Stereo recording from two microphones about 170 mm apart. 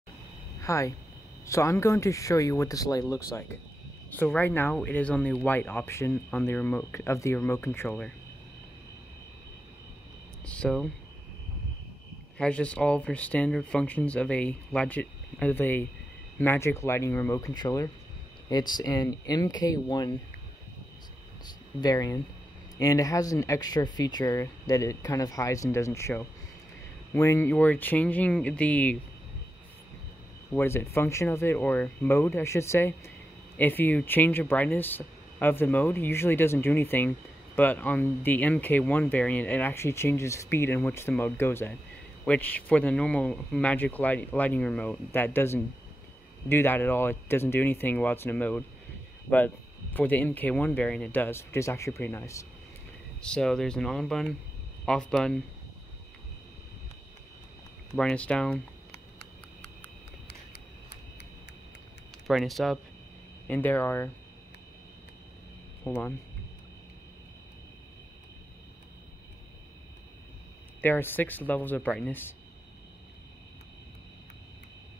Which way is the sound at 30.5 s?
15° left (ahead or behind).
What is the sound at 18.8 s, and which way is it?
Speech, 20° left (ahead or behind).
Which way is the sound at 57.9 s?
5° left (ahead or behind).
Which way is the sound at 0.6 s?
20° left (ahead or behind).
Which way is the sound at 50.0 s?
10° left (ahead or behind).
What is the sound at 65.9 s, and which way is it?
Speech, 15° left (ahead or behind).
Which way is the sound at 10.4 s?
5° left (ahead or behind).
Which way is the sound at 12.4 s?
5° left (ahead or behind).